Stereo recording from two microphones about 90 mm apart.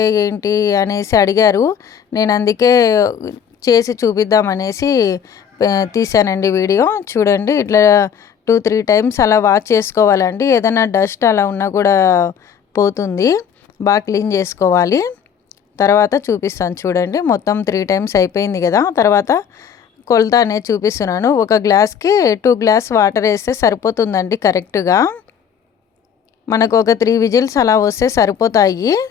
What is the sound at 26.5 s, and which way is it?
A woman's voice, 35° left (ahead or behind).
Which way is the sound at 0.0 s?
35° left (ahead or behind).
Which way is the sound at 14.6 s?
35° left (ahead or behind).